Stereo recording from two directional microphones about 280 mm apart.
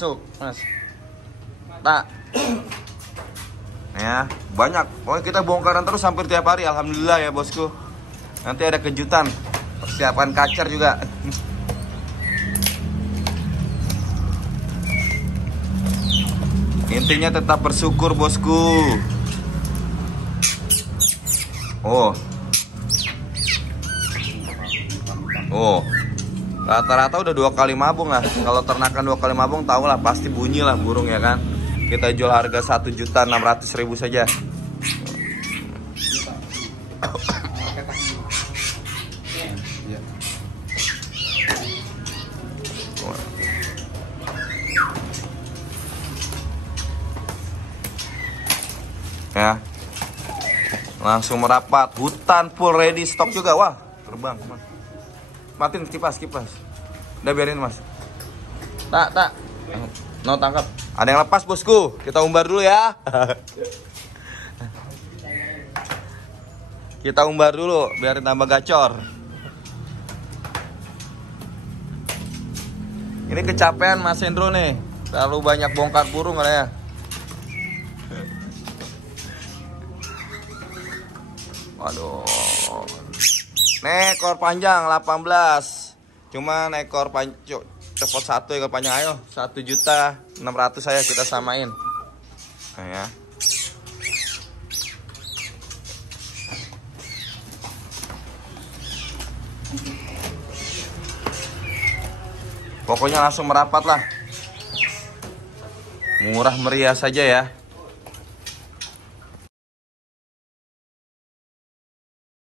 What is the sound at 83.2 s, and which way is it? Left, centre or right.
Squawk, right.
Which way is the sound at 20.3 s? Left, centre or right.
Right.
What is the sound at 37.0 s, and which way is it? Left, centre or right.
Cough, centre.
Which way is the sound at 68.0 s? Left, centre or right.
Right.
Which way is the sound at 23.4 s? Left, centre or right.
Right.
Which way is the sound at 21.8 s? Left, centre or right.
Centre.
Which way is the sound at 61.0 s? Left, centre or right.
Centre.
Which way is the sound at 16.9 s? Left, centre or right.
Centre.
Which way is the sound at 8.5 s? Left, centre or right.
Centre.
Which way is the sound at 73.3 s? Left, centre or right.
Centre.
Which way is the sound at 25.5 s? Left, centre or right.
Centre.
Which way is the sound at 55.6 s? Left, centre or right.
Centre.